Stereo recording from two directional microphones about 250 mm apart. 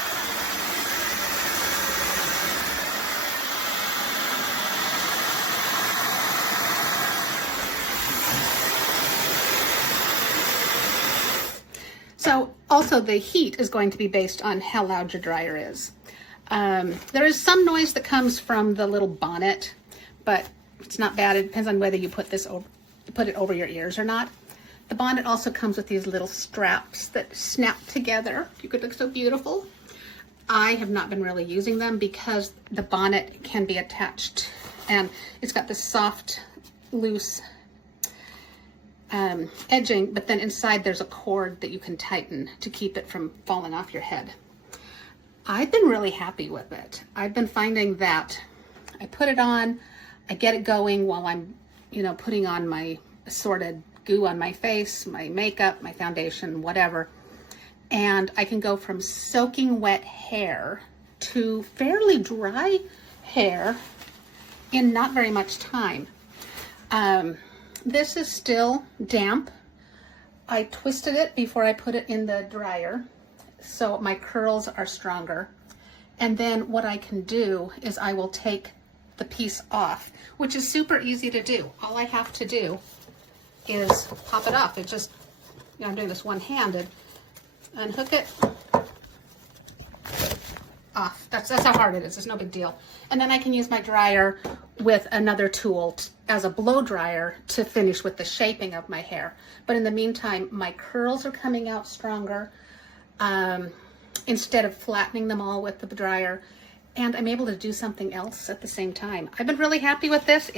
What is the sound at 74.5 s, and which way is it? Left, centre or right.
Speech, centre.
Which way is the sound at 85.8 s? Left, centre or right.
Centre.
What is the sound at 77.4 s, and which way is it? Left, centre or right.
Speech, centre.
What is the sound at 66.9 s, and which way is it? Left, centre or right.
Speech, centre.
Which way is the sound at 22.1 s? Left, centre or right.
Centre.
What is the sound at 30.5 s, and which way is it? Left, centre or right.
Speech, centre.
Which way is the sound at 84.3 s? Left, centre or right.
Left.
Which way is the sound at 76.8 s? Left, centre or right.
Centre.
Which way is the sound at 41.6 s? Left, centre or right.
Centre.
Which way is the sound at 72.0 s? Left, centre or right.
Centre.